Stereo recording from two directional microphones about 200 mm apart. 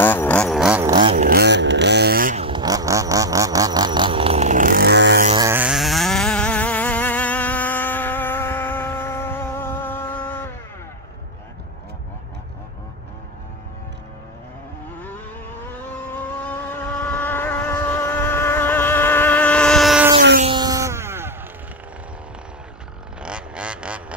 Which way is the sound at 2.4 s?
20° right (ahead or behind).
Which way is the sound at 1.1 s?
45° right (ahead or behind).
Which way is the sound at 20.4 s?
20° right (ahead or behind).